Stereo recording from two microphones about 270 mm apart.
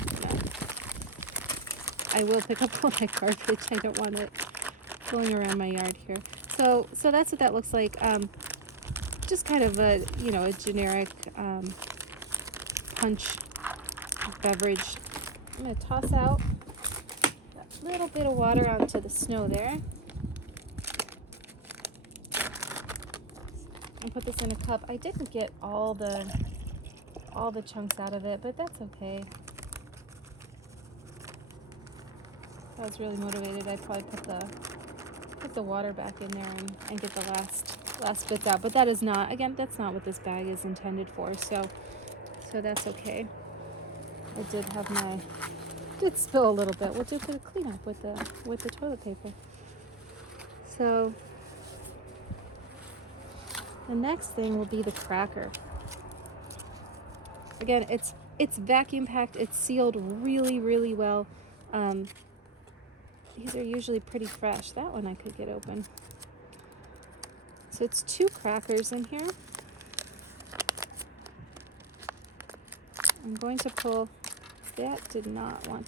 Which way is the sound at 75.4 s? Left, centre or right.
Right.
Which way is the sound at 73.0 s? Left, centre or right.
Centre.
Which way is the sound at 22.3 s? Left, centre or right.
Centre.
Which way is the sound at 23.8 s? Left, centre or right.
Centre.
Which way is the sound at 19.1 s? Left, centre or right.
Right.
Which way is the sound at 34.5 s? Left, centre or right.
Centre.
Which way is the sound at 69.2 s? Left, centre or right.
Centre.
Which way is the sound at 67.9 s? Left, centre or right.
Right.